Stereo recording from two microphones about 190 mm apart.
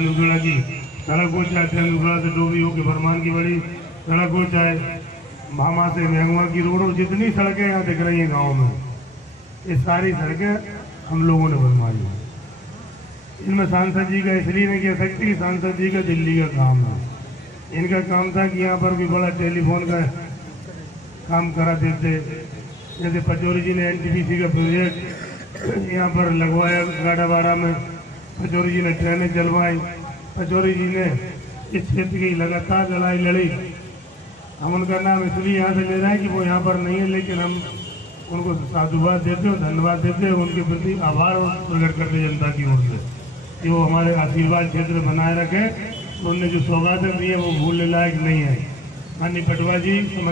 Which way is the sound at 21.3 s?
50° left (ahead or behind).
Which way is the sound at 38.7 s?
45° left (ahead or behind).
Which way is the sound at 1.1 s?
50° left (ahead or behind).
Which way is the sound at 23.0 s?
50° left (ahead or behind).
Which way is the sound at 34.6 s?
45° left (ahead or behind).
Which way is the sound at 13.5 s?
50° left (ahead or behind).